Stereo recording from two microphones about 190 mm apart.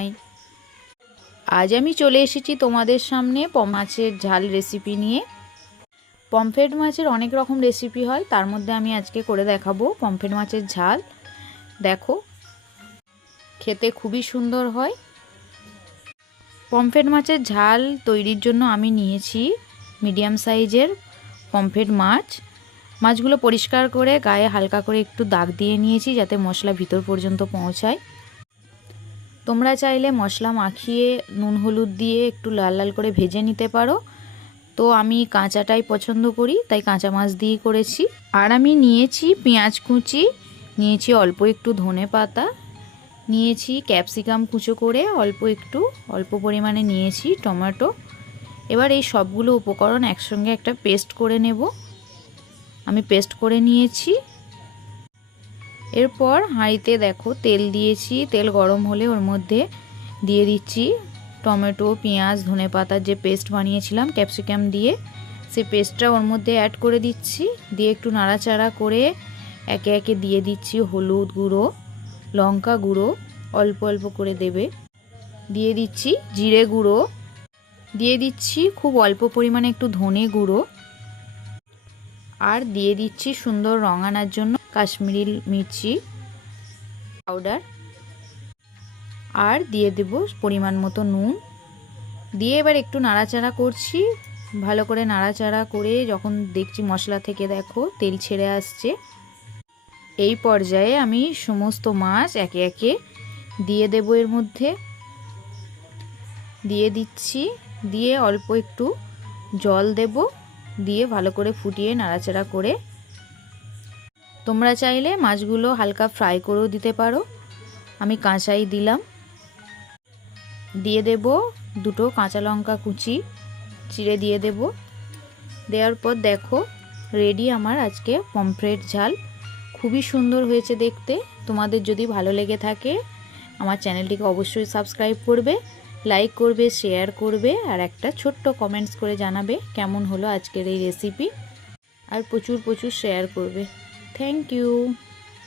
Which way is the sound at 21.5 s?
55° left (ahead or behind).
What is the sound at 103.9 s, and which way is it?
Speech, 45° left (ahead or behind).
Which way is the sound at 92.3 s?
40° left (ahead or behind).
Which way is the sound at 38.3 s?
70° left (ahead or behind).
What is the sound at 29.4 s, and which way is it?
Speech, 35° left (ahead or behind).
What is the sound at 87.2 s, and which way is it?
A woman's voice, 35° left (ahead or behind).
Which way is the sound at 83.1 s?
45° left (ahead or behind).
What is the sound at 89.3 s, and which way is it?
A woman's voice, 35° left (ahead or behind).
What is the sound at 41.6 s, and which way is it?
Speech, 55° left (ahead or behind).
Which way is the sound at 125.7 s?
40° left (ahead or behind).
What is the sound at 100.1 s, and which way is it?
Speech, 50° left (ahead or behind).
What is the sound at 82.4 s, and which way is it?
A woman's voice, 40° left (ahead or behind).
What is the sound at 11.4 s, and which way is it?
Music, 40° left (ahead or behind).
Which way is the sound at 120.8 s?
35° left (ahead or behind).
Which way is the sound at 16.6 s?
55° left (ahead or behind).